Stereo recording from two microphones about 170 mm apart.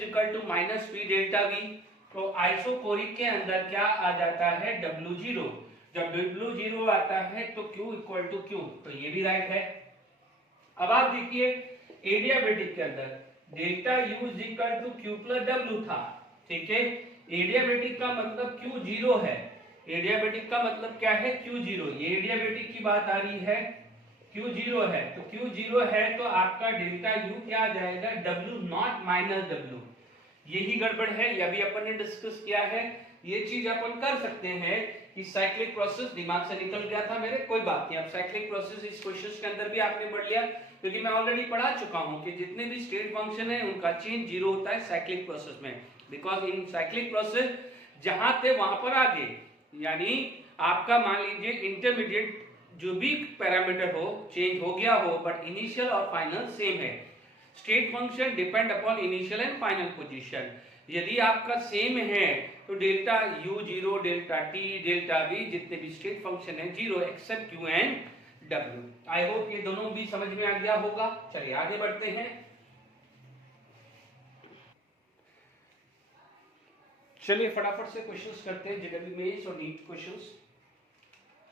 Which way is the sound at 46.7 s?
10° left (ahead or behind).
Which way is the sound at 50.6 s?
Centre (ahead or behind).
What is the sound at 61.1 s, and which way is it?
Speech, centre (ahead or behind).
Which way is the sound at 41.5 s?
10° left (ahead or behind).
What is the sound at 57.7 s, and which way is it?
A man's voice, centre (ahead or behind).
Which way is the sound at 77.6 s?
55° left (ahead or behind).